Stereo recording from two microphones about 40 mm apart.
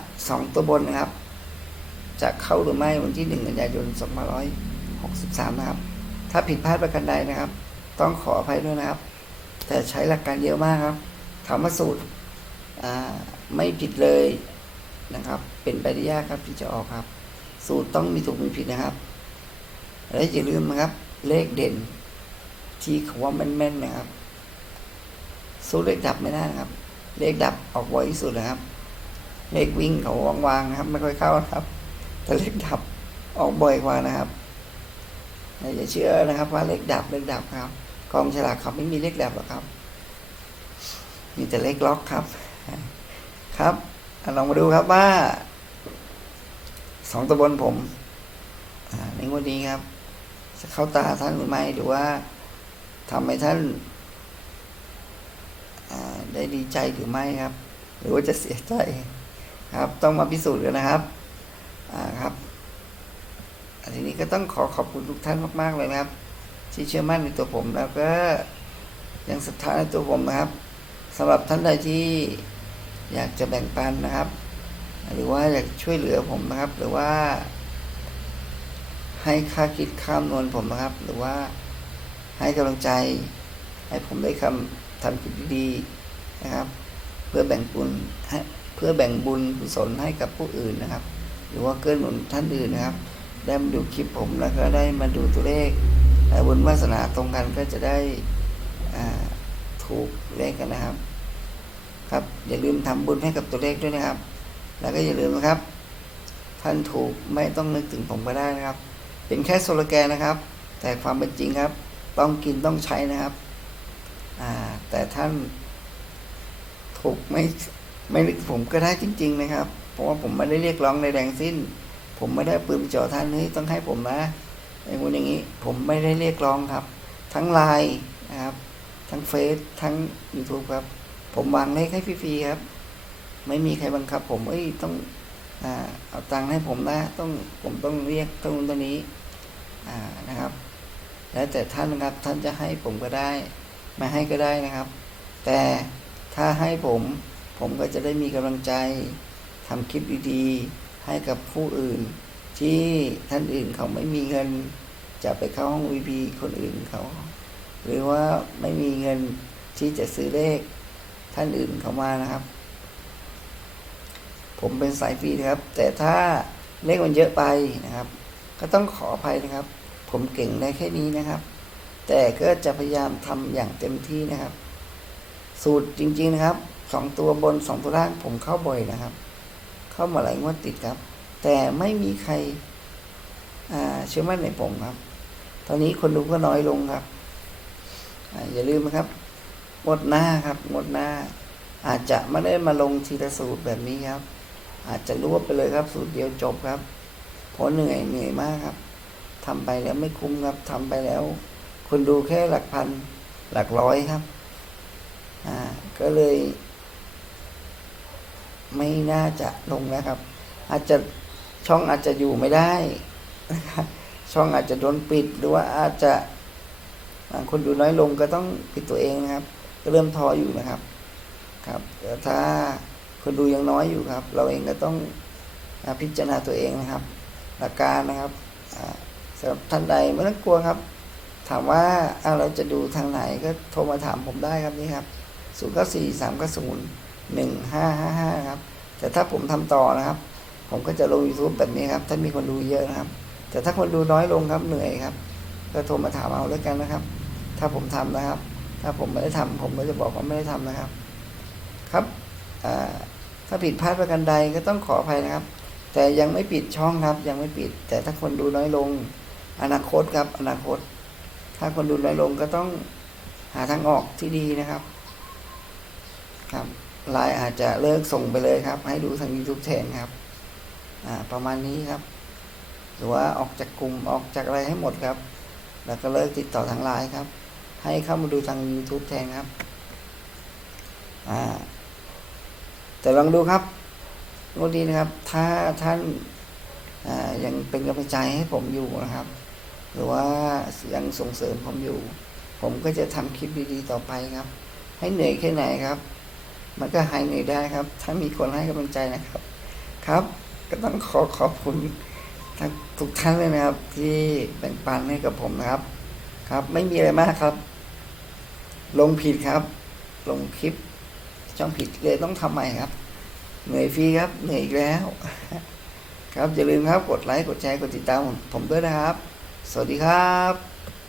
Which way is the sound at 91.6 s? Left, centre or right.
Centre.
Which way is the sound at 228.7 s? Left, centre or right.
Centre.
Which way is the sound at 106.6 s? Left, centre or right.
Centre.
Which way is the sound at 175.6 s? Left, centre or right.
Centre.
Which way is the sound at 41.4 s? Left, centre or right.
Centre.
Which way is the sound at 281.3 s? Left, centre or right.
Centre.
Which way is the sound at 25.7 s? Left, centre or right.
Centre.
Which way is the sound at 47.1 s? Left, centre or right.
Centre.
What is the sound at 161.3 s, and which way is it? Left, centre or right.
Speech, centre.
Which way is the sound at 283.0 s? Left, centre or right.
Centre.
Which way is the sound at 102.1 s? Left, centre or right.
Centre.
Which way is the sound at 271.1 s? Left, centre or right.
Centre.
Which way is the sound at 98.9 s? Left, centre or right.
Centre.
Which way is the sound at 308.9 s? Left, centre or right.
Centre.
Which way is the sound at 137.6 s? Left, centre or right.
Centre.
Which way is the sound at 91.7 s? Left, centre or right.
Centre.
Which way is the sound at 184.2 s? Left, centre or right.
Centre.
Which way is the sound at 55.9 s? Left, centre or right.
Centre.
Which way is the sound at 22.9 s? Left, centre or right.
Centre.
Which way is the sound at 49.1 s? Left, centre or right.
Centre.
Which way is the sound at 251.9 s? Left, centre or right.
Centre.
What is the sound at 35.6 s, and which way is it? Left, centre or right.
A man's voice, centre.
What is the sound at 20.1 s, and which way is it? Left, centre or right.
Speech, centre.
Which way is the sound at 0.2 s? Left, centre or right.
Centre.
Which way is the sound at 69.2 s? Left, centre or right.
Centre.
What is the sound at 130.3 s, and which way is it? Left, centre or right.
Speech, right.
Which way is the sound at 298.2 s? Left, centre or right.
Centre.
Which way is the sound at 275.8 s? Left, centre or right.
Centre.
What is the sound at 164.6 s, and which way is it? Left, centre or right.
Speech, centre.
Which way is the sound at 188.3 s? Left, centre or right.
Centre.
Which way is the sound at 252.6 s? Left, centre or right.
Centre.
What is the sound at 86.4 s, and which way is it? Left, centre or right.
Cat, centre.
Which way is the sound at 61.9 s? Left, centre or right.
Centre.